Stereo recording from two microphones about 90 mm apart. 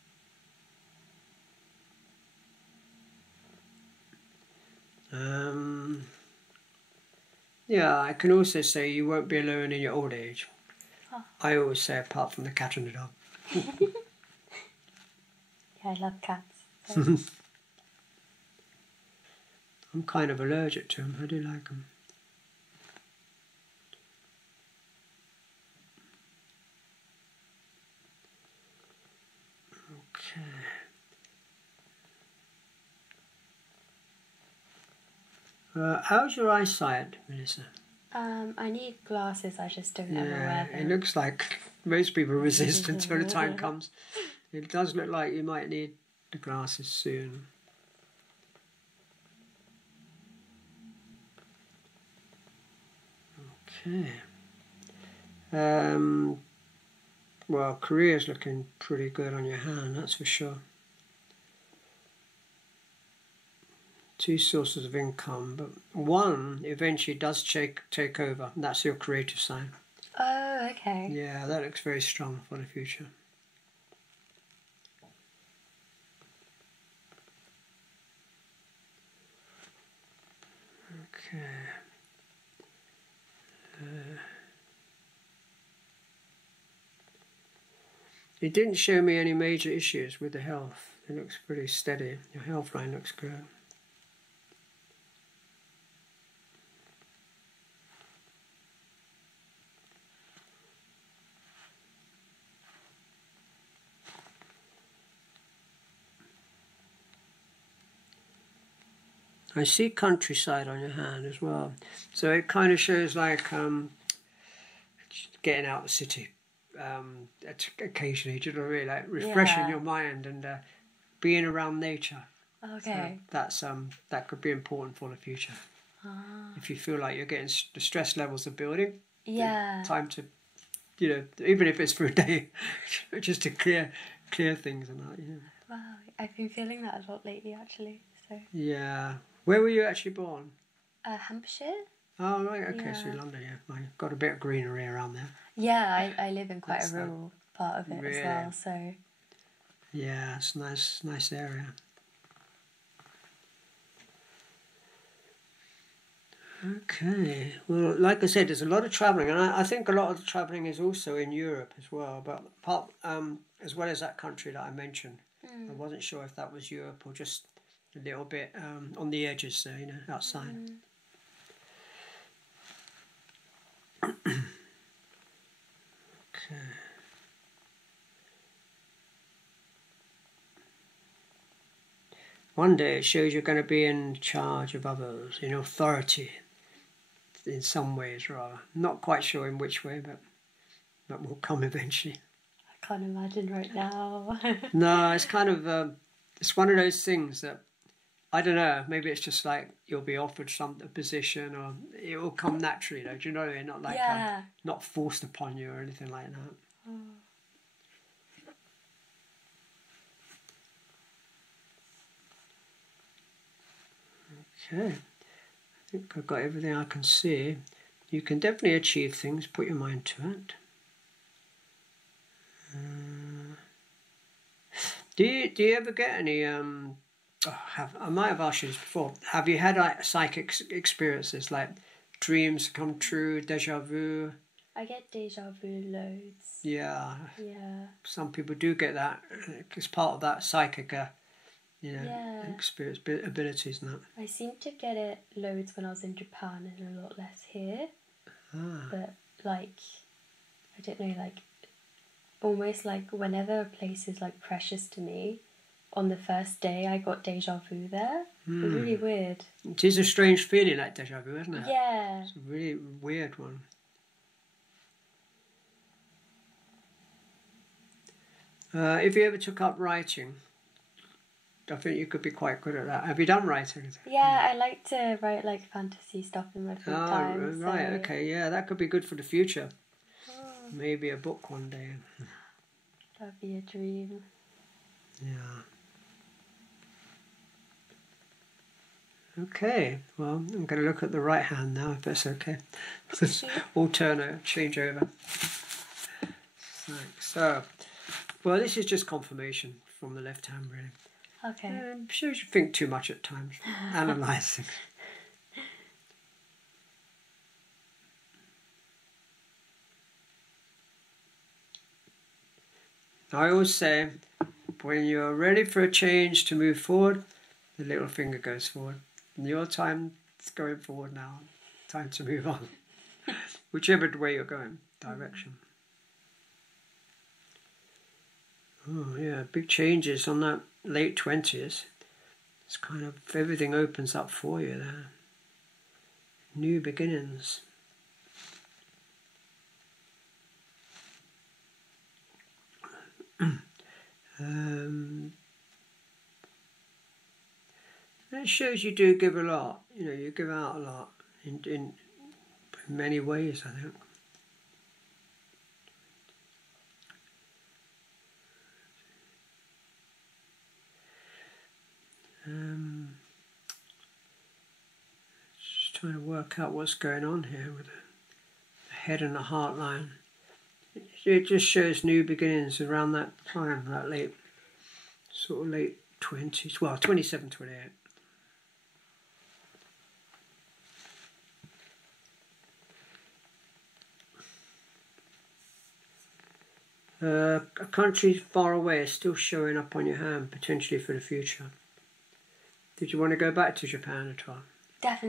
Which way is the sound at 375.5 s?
5° right (ahead or behind).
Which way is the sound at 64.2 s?
10° right (ahead or behind).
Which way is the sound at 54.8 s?
10° right (ahead or behind).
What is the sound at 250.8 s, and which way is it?
Speech, 15° right (ahead or behind).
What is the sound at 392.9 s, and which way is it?
Speech, 10° right (ahead or behind).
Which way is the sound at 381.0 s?
5° right (ahead or behind).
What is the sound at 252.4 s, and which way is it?
Speech, 15° right (ahead or behind).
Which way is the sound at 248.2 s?
5° right (ahead or behind).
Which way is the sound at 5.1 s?
10° right (ahead or behind).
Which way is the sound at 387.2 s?
10° right (ahead or behind).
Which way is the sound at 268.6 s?
10° right (ahead or behind).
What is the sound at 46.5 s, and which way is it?
Speech, 10° right (ahead or behind).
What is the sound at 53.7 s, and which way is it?
Speech, 10° right (ahead or behind).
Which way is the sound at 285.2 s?
10° right (ahead or behind).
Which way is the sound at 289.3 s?
5° right (ahead or behind).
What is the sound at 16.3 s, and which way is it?
Speech, 10° right (ahead or behind).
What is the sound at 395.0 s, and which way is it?
Speech, 20° right (ahead or behind).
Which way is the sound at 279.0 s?
10° right (ahead or behind).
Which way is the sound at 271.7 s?
5° right (ahead or behind).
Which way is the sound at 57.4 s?
10° right (ahead or behind).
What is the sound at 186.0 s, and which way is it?
Speech, 10° right (ahead or behind).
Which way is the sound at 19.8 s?
10° right (ahead or behind).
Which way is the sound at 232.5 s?
5° right (ahead or behind).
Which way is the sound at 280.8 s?
10° right (ahead or behind).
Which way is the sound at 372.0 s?
10° right (ahead or behind).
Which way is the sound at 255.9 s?
15° right (ahead or behind).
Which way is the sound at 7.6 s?
10° right (ahead or behind).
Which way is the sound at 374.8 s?
10° right (ahead or behind).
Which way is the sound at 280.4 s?
25° right (ahead or behind).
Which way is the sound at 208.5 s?
15° right (ahead or behind).